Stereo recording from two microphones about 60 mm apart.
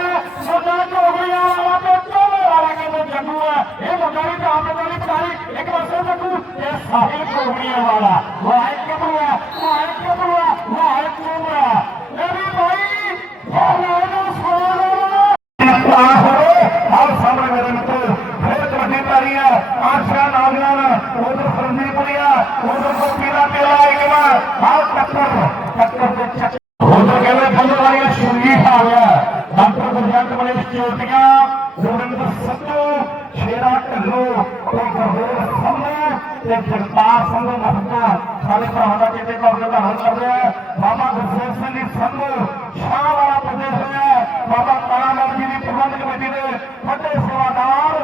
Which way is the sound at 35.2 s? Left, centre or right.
Left.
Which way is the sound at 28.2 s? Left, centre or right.
Centre.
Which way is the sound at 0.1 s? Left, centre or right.
Centre.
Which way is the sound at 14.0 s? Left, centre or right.
Centre.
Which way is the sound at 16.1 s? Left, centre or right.
Centre.